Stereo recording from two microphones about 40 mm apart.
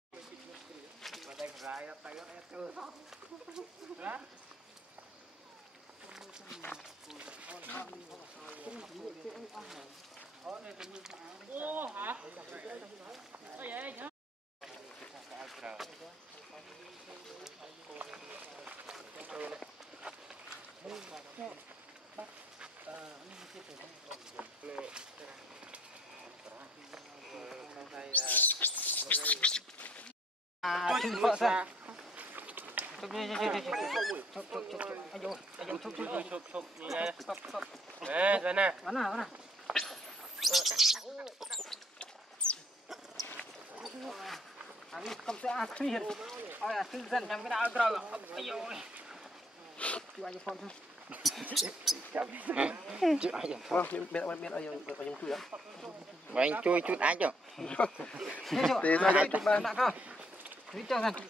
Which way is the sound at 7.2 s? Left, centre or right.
Right.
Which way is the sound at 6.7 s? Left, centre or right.
Centre.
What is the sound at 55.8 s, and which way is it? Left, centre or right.
Speech, right.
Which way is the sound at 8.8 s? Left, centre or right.
Centre.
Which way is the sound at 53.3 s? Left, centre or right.
Centre.